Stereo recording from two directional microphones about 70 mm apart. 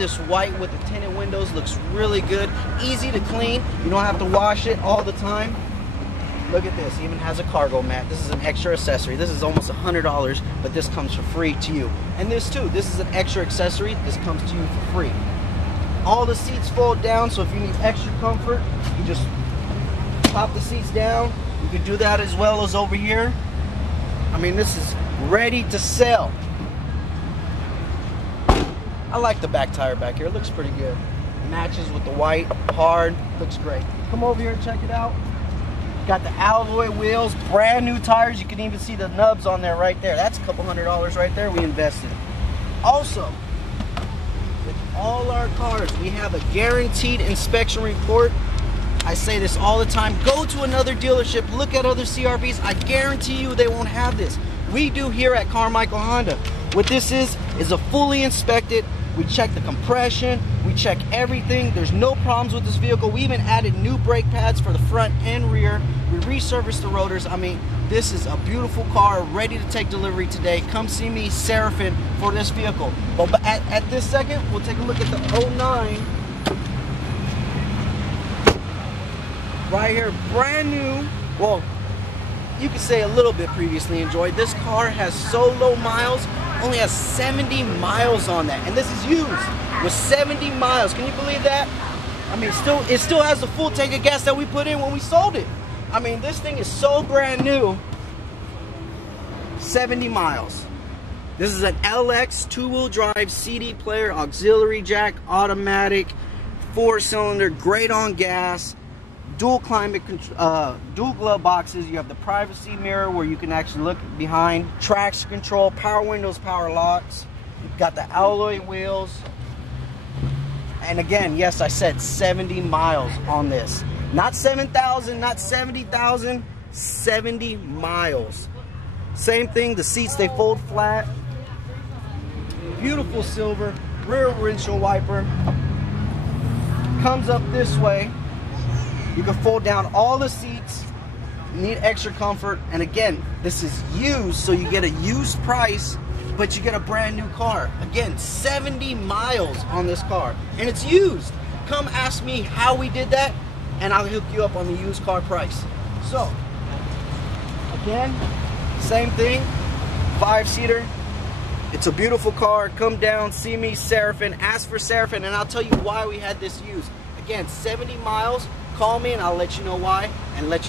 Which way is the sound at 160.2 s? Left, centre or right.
Left.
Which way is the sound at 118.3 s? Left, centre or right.
Left.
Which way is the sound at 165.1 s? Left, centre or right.
Centre.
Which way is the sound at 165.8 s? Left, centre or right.
Centre.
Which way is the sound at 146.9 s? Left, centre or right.
Left.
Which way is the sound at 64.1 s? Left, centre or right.
Centre.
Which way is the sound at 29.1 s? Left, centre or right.
Centre.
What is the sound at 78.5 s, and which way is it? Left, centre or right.
Vehicle, right.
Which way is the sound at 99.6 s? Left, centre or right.
Left.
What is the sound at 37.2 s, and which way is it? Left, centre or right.
Speech, left.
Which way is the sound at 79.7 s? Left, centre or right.
Right.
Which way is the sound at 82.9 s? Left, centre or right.
Centre.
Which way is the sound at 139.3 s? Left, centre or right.
Left.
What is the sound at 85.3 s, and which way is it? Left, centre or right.
Speech, centre.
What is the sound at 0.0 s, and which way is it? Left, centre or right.
Speech, centre.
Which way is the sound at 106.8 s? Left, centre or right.
Left.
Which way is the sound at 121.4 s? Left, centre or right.
Centre.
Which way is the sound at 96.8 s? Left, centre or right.
Centre.